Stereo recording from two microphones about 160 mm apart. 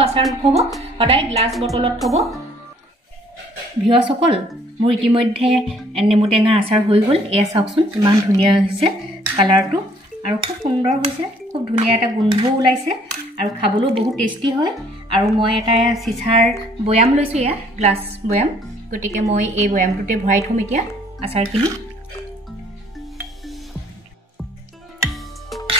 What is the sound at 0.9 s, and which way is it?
A woman's voice, 35° right (ahead or behind).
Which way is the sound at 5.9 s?
35° right (ahead or behind).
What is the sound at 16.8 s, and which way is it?
Speech, 40° right (ahead or behind).